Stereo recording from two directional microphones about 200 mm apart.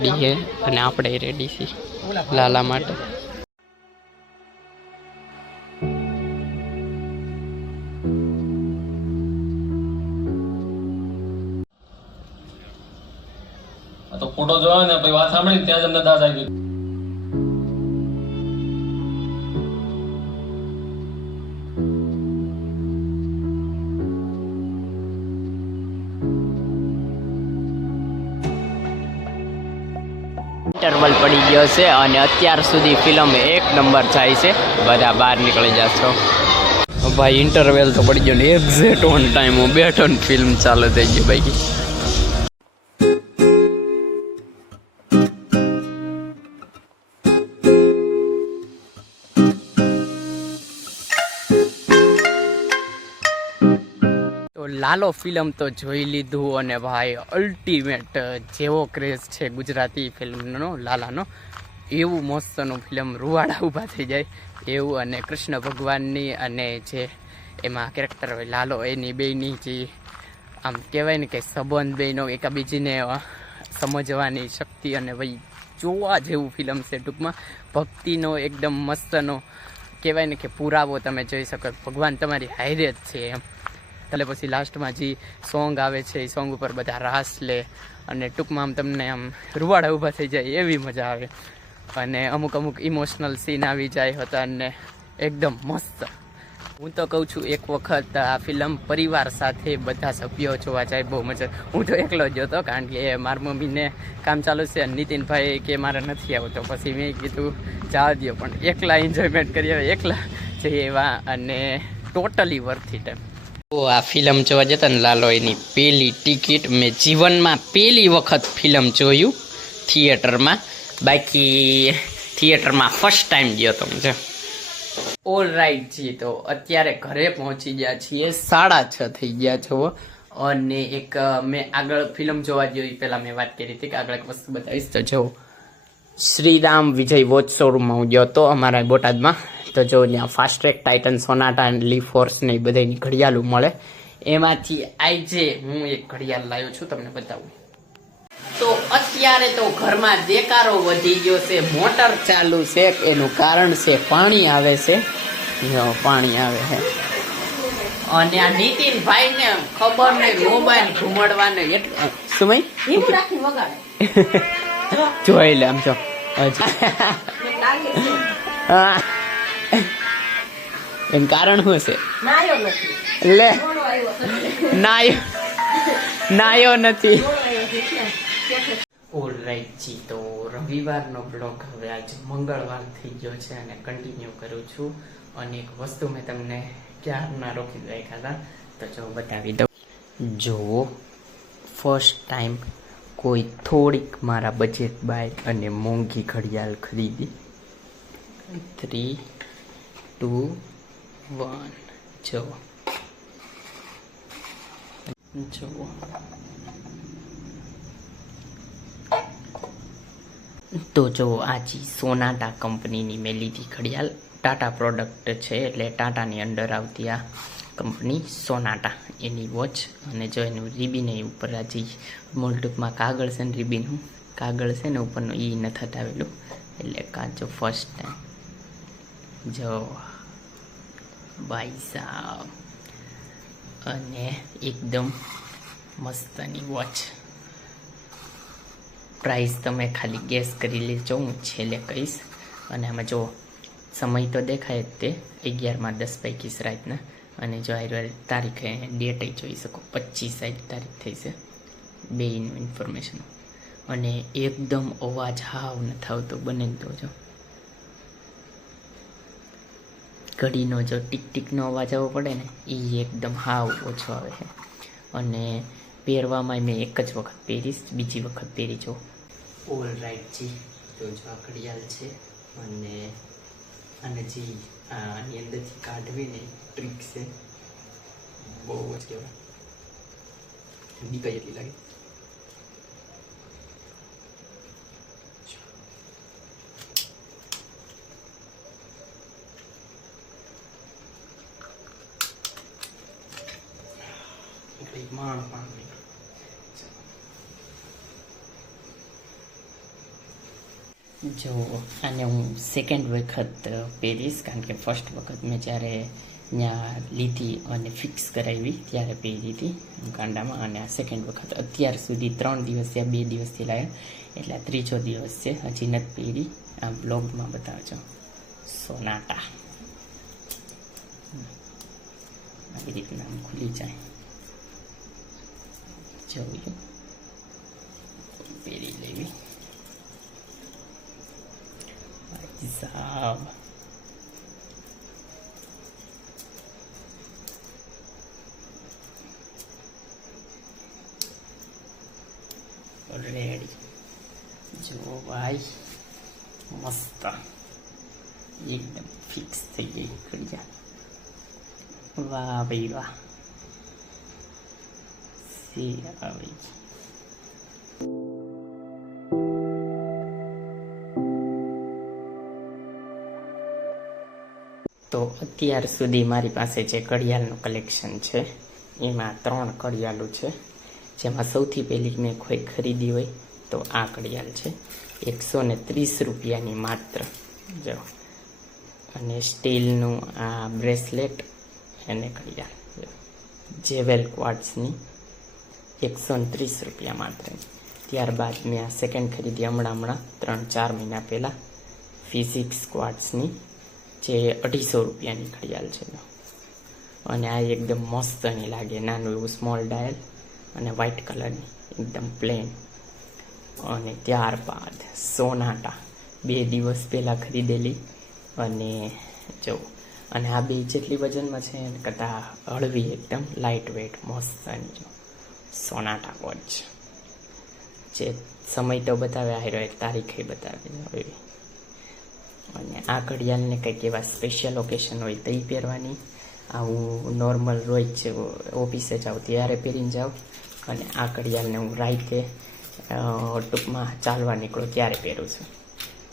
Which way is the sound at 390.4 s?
10° left (ahead or behind).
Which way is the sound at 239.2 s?
Centre (ahead or behind).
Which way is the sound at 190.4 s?
20° left (ahead or behind).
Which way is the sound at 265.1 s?
5° left (ahead or behind).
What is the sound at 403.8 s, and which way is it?
A man's voice, 10° left (ahead or behind).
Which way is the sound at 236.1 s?
Centre (ahead or behind).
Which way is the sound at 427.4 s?
10° left (ahead or behind).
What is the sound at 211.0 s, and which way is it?
Speech, 20° left (ahead or behind).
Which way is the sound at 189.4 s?
65° right (ahead or behind).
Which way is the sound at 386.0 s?
10° left (ahead or behind).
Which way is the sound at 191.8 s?
15° left (ahead or behind).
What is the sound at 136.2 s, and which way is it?
Speech, 15° left (ahead or behind).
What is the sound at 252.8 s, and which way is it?
Speech, centre (ahead or behind).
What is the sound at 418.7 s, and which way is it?
Speech, 5° left (ahead or behind).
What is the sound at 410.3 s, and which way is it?
A man's voice, 15° left (ahead or behind).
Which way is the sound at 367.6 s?
10° left (ahead or behind).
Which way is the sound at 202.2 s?
5° left (ahead or behind).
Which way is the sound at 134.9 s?
60° right (ahead or behind).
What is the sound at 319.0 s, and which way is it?
Speech, 30° right (ahead or behind).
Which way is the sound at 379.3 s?
10° left (ahead or behind).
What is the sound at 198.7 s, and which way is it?
Speech, 5° left (ahead or behind).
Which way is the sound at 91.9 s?
5° right (ahead or behind).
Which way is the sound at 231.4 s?
Centre (ahead or behind).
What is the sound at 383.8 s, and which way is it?
Speech, 10° left (ahead or behind).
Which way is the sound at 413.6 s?
10° left (ahead or behind).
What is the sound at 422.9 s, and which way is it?
Speech, 10° left (ahead or behind).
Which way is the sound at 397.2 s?
5° left (ahead or behind).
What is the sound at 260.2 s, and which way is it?
Speech, 10° left (ahead or behind).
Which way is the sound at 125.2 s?
5° right (ahead or behind).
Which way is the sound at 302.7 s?
30° right (ahead or behind).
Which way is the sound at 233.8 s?
Centre (ahead or behind).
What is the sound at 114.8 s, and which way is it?
Speech, centre (ahead or behind).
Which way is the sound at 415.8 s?
Centre (ahead or behind).